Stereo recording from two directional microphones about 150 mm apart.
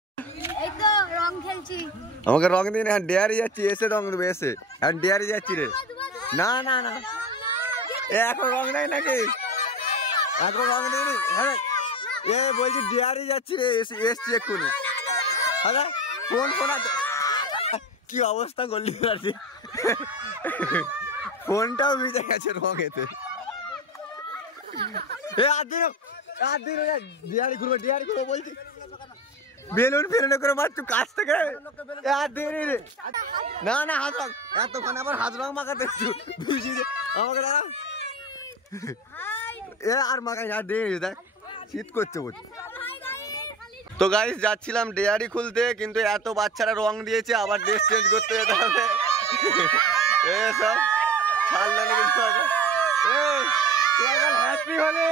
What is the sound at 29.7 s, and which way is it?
A man's voice, 15° left (ahead or behind).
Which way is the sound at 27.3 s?
65° left (ahead or behind).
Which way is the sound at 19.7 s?
20° left (ahead or behind).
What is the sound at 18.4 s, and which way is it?
Speech, 40° left (ahead or behind).